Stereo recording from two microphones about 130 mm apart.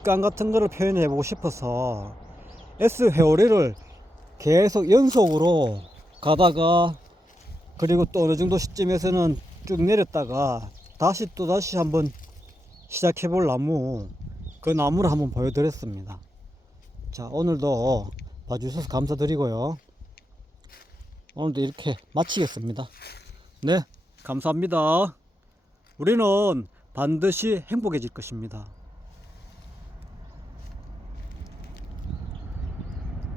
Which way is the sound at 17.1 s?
25° right (ahead or behind).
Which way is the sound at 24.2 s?
15° right (ahead or behind).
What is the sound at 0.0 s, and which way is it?
Speech, 20° right (ahead or behind).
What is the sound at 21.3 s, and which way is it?
Speech, 35° right (ahead or behind).